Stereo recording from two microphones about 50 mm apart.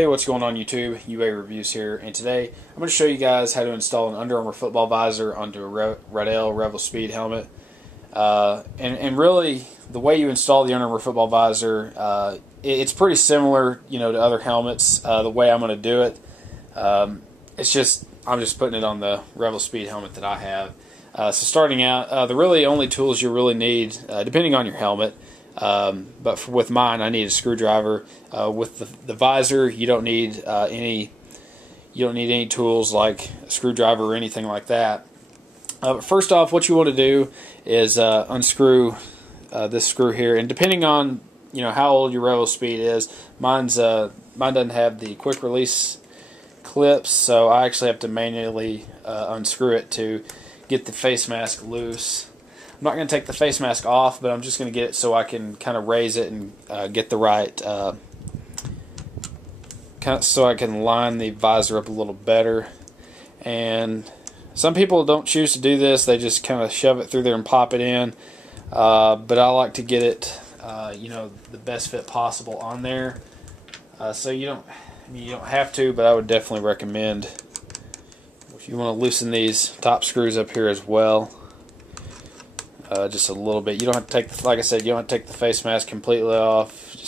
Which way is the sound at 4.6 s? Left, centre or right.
Right.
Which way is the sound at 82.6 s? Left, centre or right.
Centre.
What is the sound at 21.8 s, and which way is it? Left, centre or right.
Speech, right.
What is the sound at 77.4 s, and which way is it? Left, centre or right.
Typing, centre.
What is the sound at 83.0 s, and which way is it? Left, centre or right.
Speech, right.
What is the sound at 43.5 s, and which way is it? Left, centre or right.
Speech, right.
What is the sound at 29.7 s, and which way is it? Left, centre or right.
Speech, right.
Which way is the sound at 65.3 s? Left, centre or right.
Centre.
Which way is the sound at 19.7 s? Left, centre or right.
Centre.